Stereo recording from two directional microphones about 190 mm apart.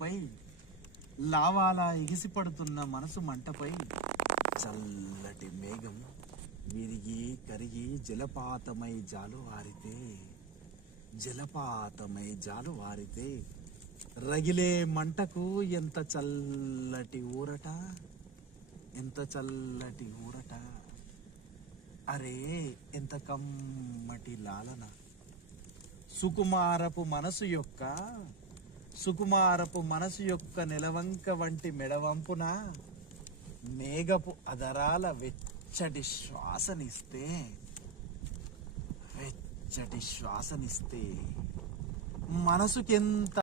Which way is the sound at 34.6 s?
45° left (ahead or behind).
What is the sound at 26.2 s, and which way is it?
Speech, 65° left (ahead or behind).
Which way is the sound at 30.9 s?
70° left (ahead or behind).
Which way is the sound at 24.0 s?
90° left.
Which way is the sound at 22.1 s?
70° left (ahead or behind).